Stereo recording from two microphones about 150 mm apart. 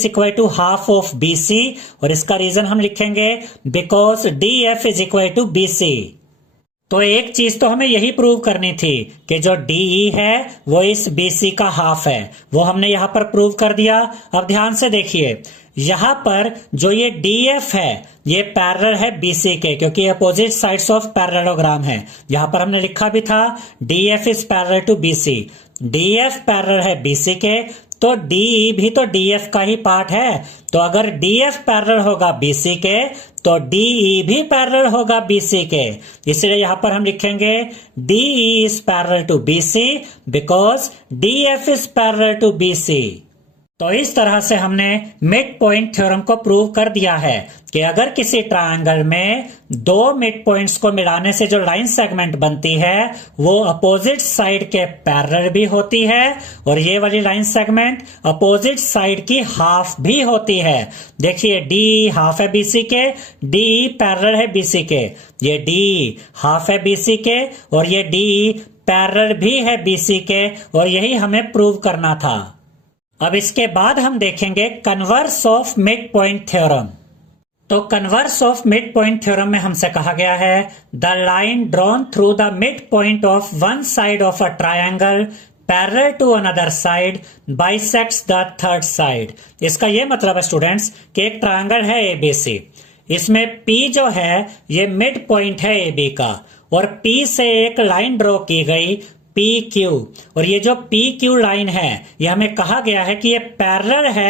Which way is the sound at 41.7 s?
45° left (ahead or behind).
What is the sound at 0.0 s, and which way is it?
Speech, 45° left (ahead or behind).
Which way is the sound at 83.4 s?
60° left (ahead or behind).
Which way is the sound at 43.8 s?
60° left (ahead or behind).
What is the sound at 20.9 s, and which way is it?
Speech, 45° left (ahead or behind).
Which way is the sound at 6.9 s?
65° left (ahead or behind).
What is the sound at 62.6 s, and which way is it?
Speech, 60° left (ahead or behind).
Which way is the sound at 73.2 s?
55° left (ahead or behind).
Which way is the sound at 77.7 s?
65° left (ahead or behind).